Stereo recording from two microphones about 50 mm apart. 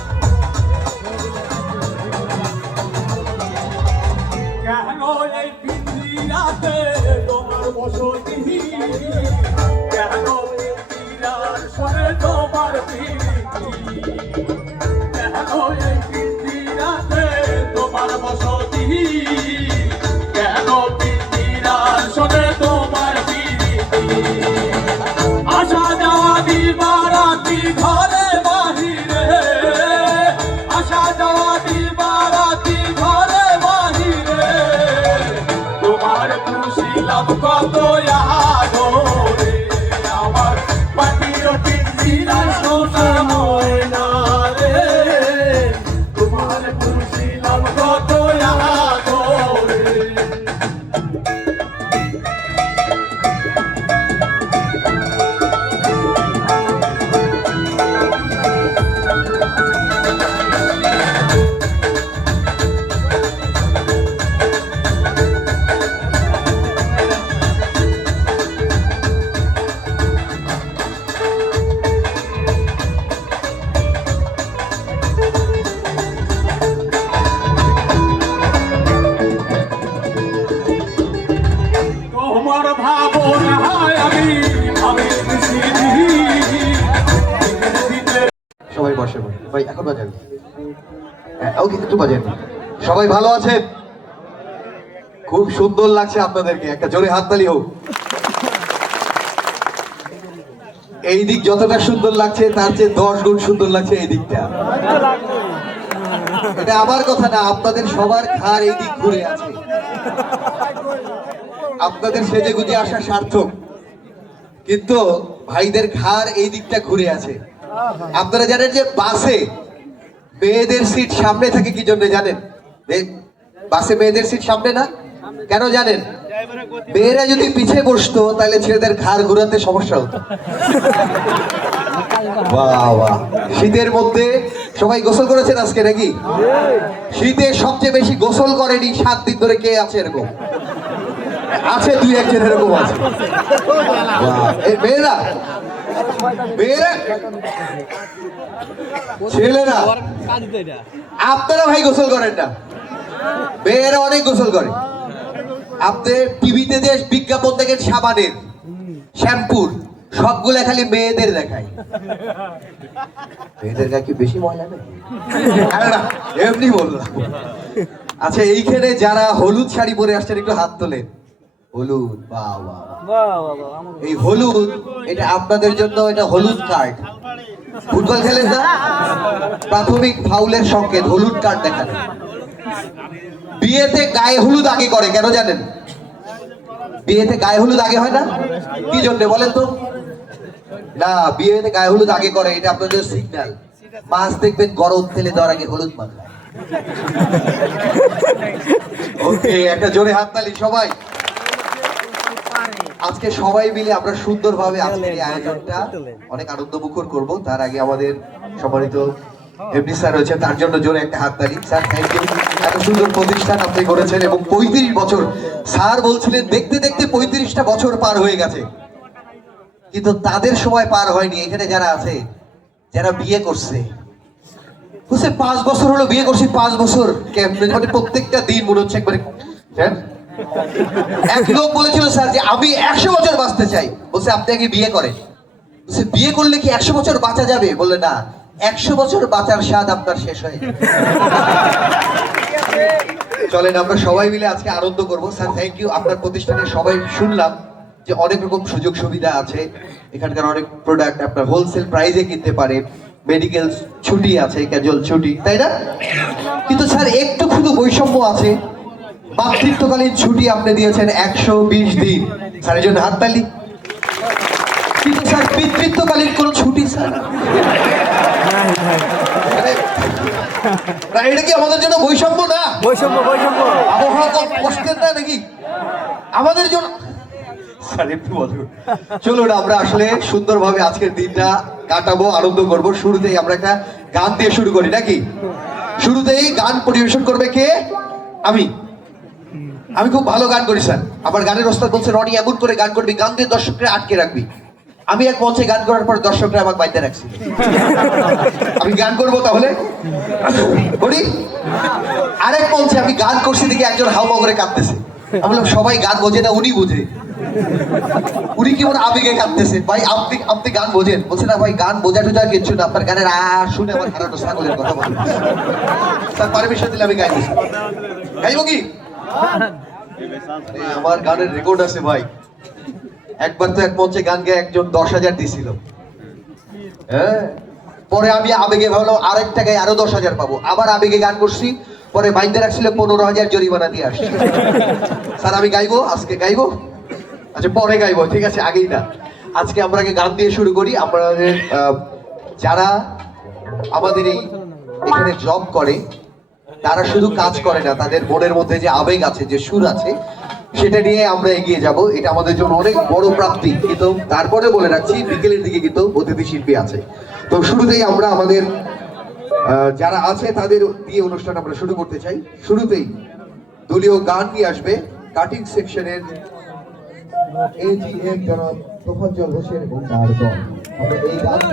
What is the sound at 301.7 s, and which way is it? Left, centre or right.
Speech, right.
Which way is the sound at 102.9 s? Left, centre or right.
Centre.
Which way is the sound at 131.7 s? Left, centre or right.
Right.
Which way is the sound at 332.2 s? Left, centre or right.
Centre.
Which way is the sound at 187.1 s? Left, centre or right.
Centre.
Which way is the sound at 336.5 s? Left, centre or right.
Left.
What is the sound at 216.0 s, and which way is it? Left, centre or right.
A man's voice, right.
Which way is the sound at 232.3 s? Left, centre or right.
Centre.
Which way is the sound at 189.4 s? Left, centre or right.
Centre.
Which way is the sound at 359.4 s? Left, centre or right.
Right.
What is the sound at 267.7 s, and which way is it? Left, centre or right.
Speech, centre.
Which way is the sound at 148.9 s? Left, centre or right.
Centre.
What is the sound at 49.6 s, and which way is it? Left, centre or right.
Music, right.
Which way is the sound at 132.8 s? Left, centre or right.
Centre.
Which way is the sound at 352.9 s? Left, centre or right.
Centre.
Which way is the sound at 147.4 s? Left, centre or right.
Centre.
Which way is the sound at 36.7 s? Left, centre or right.
Right.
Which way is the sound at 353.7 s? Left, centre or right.
Right.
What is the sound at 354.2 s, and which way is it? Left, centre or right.
A man's voice, centre.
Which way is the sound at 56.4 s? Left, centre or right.
Right.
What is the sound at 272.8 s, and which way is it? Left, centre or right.
Speech, left.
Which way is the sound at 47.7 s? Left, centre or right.
Right.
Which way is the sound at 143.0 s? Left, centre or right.
Right.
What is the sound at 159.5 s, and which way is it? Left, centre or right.
Music, centre.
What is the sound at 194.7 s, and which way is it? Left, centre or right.
A man's voice, right.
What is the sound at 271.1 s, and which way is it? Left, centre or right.
A man's voice, centre.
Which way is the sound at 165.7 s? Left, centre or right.
Centre.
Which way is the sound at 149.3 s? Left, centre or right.
Centre.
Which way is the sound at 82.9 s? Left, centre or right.
Right.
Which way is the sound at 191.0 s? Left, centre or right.
Centre.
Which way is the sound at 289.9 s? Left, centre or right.
Right.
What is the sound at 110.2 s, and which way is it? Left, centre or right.
Speech, left.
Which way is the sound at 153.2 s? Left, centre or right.
Centre.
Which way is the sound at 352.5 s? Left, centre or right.
Right.